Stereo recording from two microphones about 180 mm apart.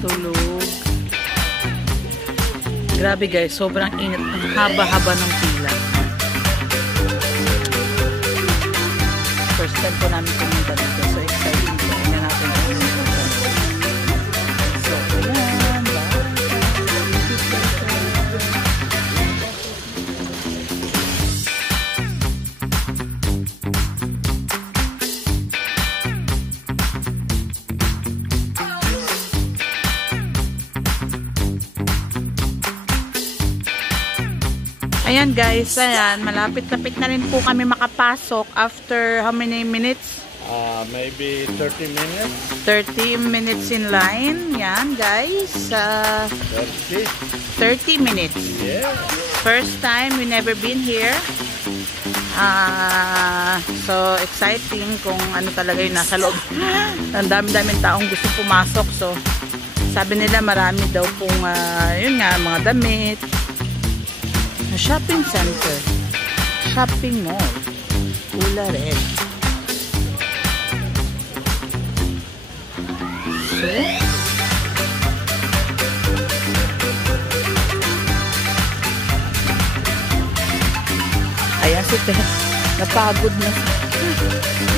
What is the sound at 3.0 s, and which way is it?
Speech, centre (ahead or behind).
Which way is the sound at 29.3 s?
Centre (ahead or behind).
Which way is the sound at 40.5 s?
40° left (ahead or behind).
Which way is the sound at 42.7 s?
15° right (ahead or behind).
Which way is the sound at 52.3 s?
10° right (ahead or behind).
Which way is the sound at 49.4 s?
5° right (ahead or behind).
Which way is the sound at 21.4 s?
Centre (ahead or behind).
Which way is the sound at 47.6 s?
15° right (ahead or behind).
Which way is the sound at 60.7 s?
Centre (ahead or behind).